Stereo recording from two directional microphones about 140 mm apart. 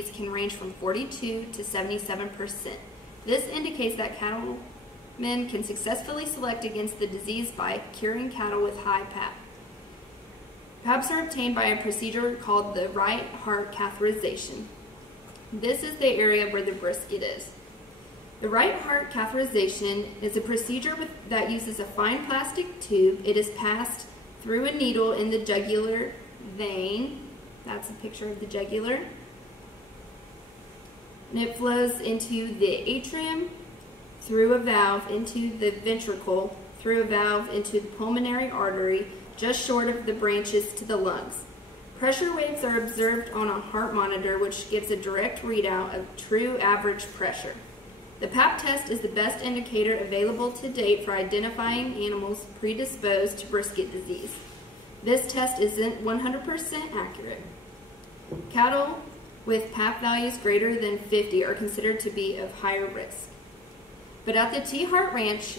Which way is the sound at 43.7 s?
40° left (ahead or behind).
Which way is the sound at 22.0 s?
30° left (ahead or behind).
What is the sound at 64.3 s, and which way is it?
A woman's voice, 30° left (ahead or behind).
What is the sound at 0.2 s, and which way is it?
A woman's voice, 35° left (ahead or behind).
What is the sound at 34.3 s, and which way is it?
Speech, 30° left (ahead or behind).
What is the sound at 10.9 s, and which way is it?
A woman's voice, 30° left (ahead or behind).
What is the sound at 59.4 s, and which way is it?
A woman's voice, 30° left (ahead or behind).